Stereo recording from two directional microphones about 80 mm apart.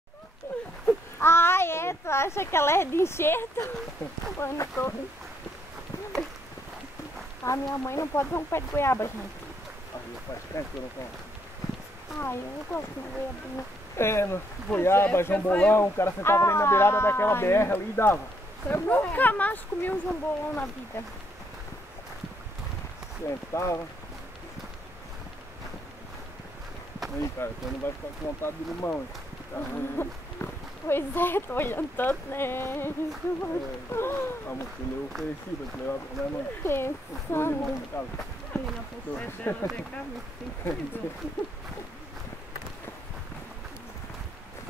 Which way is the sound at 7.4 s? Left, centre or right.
Left.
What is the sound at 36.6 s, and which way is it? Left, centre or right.
Speech, left.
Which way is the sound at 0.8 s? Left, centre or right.
Left.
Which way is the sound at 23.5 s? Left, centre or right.
Left.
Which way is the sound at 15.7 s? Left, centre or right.
Left.